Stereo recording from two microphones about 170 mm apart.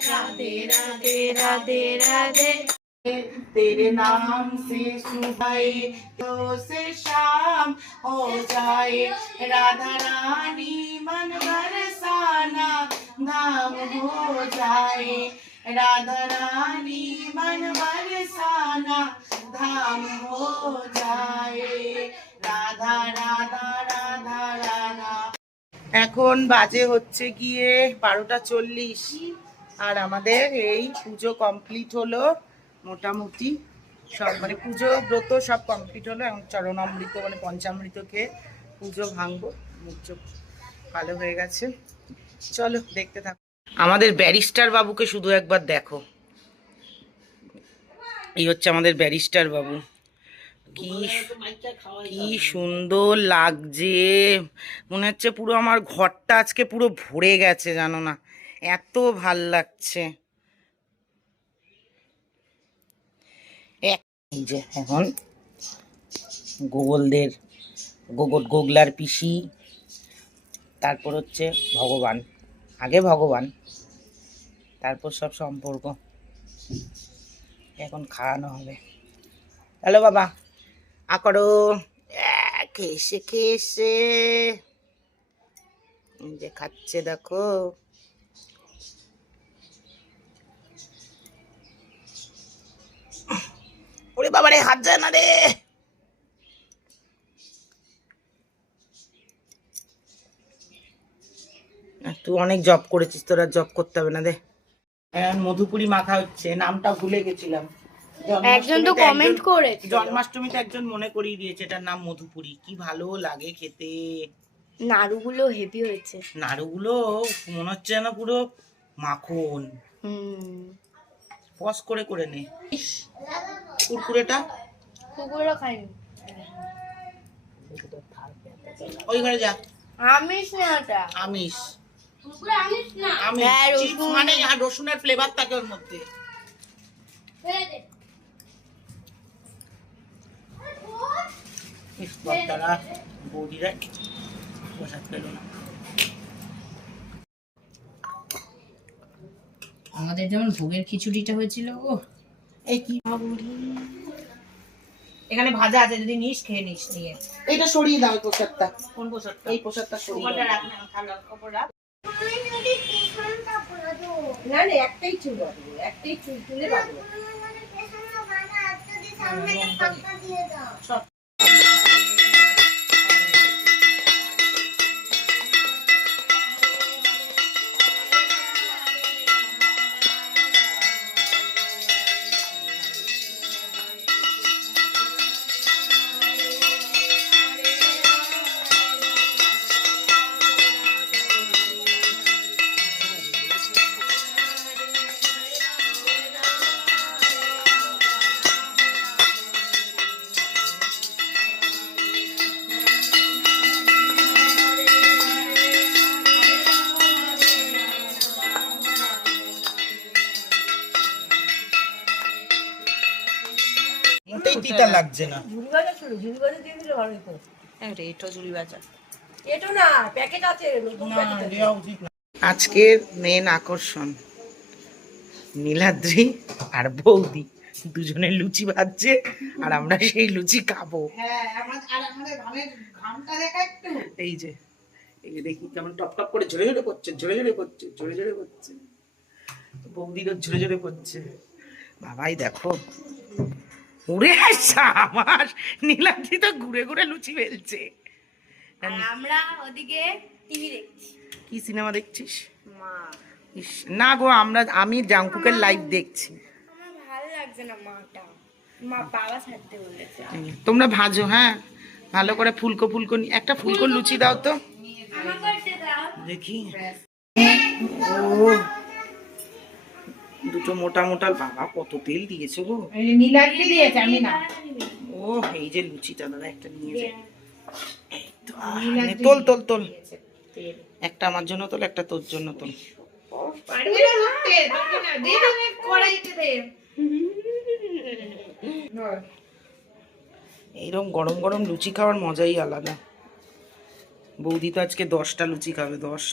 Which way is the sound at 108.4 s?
5° left (ahead or behind).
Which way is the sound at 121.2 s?
5° right (ahead or behind).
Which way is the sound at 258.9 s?
55° right (ahead or behind).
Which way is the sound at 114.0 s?
10° right (ahead or behind).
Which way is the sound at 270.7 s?
Centre (ahead or behind).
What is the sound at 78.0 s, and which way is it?
Speech, 10° left (ahead or behind).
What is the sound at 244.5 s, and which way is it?
Speech, 15° left (ahead or behind).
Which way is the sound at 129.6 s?
20° left (ahead or behind).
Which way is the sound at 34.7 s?
10° left (ahead or behind).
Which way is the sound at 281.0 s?
Centre (ahead or behind).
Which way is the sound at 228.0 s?
5° right (ahead or behind).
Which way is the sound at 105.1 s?
10° right (ahead or behind).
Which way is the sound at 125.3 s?
10° left (ahead or behind).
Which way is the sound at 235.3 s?
15° left (ahead or behind).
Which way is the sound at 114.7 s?
25° left (ahead or behind).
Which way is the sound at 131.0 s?
Centre (ahead or behind).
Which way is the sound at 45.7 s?
Centre (ahead or behind).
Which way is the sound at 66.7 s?
10° left (ahead or behind).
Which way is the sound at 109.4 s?
20° left (ahead or behind).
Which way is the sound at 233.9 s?
5° right (ahead or behind).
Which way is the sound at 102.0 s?
10° left (ahead or behind).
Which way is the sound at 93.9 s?
15° left (ahead or behind).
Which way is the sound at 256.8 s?
65° right (ahead or behind).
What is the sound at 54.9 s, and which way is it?
Speech, 15° right (ahead or behind).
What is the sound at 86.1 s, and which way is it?
Speech, 15° left (ahead or behind).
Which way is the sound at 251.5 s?
10° right (ahead or behind).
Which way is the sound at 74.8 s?
10° left (ahead or behind).